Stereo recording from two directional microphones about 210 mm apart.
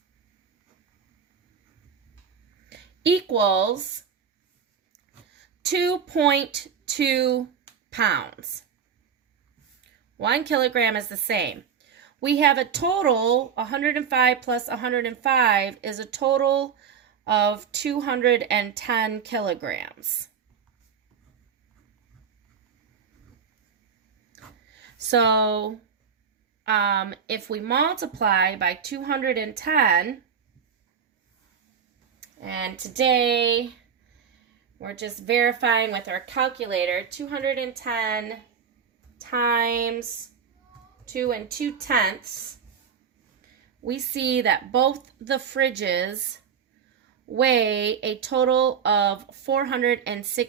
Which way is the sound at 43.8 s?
50° right (ahead or behind).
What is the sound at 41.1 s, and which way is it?
Speech, 45° right (ahead or behind).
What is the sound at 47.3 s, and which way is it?
Speech, 55° right (ahead or behind).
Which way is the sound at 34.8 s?
55° right (ahead or behind).